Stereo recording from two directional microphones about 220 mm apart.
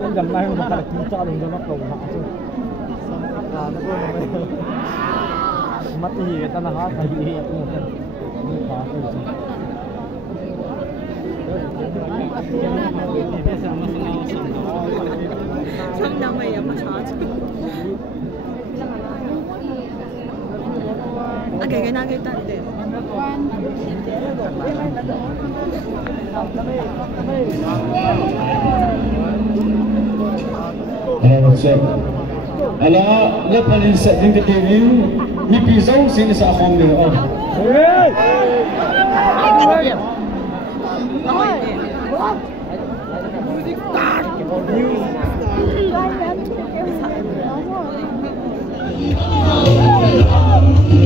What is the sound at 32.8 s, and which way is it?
A man's voice, 45° right (ahead or behind).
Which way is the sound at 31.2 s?
40° right (ahead or behind).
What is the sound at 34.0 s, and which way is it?
A woman's voice, 50° right (ahead or behind).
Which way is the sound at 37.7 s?
25° left (ahead or behind).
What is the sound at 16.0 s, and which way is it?
Speech, 50° right (ahead or behind).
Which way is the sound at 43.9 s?
50° right (ahead or behind).